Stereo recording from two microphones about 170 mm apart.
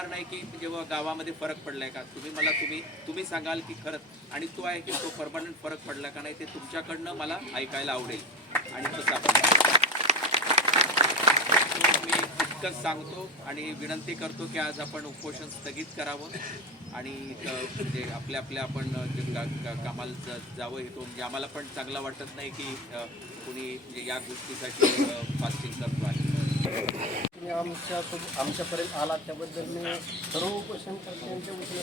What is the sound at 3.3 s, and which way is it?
Speech, centre (ahead or behind).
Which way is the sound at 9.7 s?
35° right (ahead or behind).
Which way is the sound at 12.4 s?
5° right (ahead or behind).